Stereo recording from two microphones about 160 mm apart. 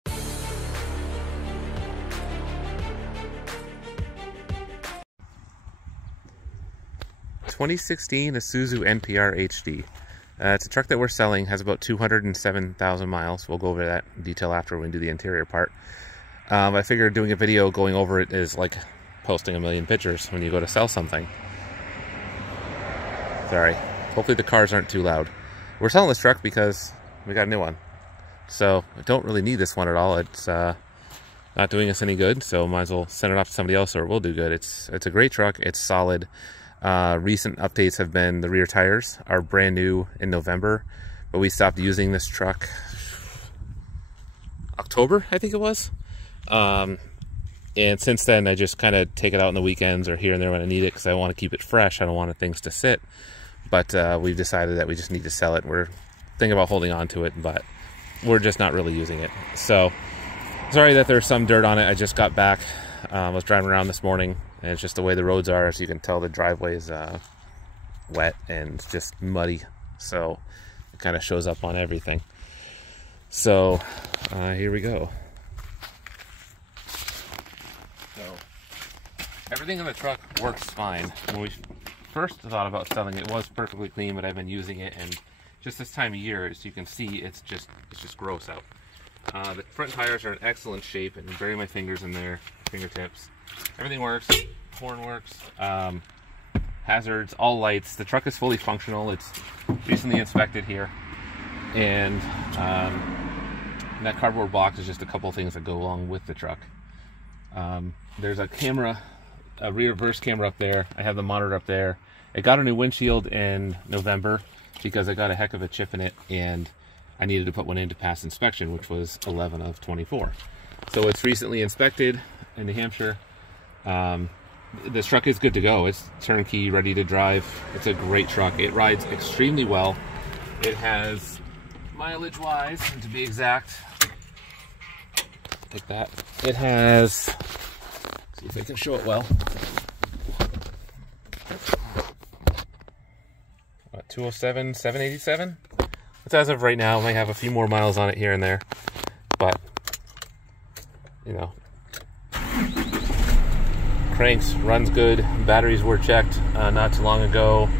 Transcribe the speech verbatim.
twenty sixteen Isuzu N P R H D. Uh, it's a truck that we're selling, has about two hundred seven thousand miles. We'll go over that in detail after we do the interior part. Um, I figured doing a video going over it is like posting a million pictures when you go to sell something. Sorry. Hopefully the cars aren't too loud. We're selling this truck because we got a new one. So I don't really need this one at all. It's uh, not doing us any good, so might as well send it off to somebody else or it will do good. It's, it's a great truck. It's solid. Uh, recent updates have been the rear tires are brand new in November, but we stopped using this truck October, I think it was. Um, and since then, I just kind of take it out on the weekends or here and there when I need it because I want to keep it fresh. I don't want things to sit. But uh, we've decided that we just need to sell it. We're thinking about holding on to it, but we're just not really using it. So sorry that there's some dirt on it. I just got back. Uh, I was driving around this morning. And it's just the way the roads are, as you can tell, the driveway is uh, wet and just muddy. So it kind of shows up on everything. So uh, here we go. So everything in the truck works fine. When we first thought about selling it, it was perfectly clean, but I've been using it, and just this time of year, as you can see, it's just it's just gross out. Uh, the front tires are in excellent shape, and bury my fingers in there, fingertips. Everything works, horn works, um, hazards, all lights. The truck is fully functional. It's recently inspected here. And um, that cardboard box is just a couple things that go along with the truck. Um, there's a camera, a reverse camera up there. I have the monitor up there. It got a new windshield in November because I got a heck of a chip in it, and I needed to put one in to pass inspection, which was eleven of twenty-four. So it's recently inspected in New Hampshire. Um, this truck is good to go. It's turnkey, ready to drive. It's a great truck. It rides extremely well. It has mileage wise, to be exact, like that. It has, see if I can show it well. What, two oh seven, seven eighty-seven? It's as of right now. I might have a few more miles on it here and there, but you know. Cranks, runs good, batteries were checked uh, not too long ago.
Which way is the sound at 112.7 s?
25° right (ahead or behind).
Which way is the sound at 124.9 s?
35° right (ahead or behind).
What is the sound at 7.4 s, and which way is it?
Speech, 15° left (ahead or behind).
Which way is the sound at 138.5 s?
70° left (ahead or behind).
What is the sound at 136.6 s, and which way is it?
Speech, 65° right (ahead or behind).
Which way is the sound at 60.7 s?
35° left (ahead or behind).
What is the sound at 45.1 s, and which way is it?
Speech, 35° left (ahead or behind).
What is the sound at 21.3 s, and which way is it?
Vehicle, 65° left (ahead or behind).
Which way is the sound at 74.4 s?
60° right (ahead or behind).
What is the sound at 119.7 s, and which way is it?
Speech, 50° right (ahead or behind).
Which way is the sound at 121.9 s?
50° right (ahead or behind).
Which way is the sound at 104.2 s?
35° right (ahead or behind).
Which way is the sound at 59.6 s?
40° left (ahead or behind).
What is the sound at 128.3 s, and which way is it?
Speech, 50° right (ahead or behind).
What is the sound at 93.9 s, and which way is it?
Speech, 5° left (ahead or behind).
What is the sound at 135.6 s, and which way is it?
Speech, 40° right (ahead or behind).